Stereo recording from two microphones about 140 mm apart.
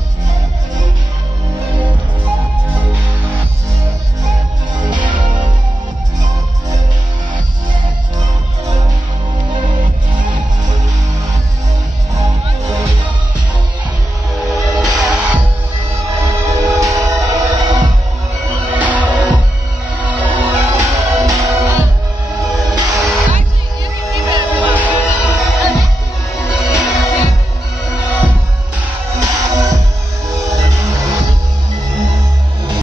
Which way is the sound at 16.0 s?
20° right (ahead or behind).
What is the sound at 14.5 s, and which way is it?
Music, 5° right (ahead or behind).